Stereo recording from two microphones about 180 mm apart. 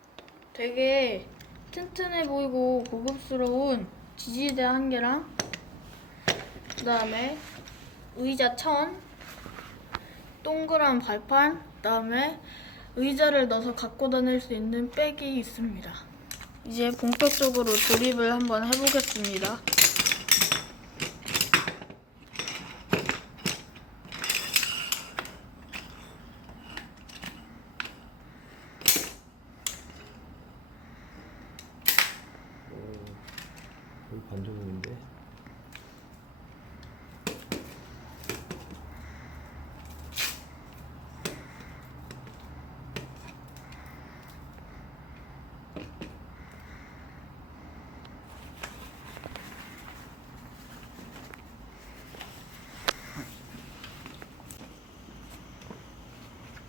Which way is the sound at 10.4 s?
65° left (ahead or behind).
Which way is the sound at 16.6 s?
10° left (ahead or behind).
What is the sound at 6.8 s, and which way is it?
Speech, 60° left (ahead or behind).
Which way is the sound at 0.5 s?
60° left (ahead or behind).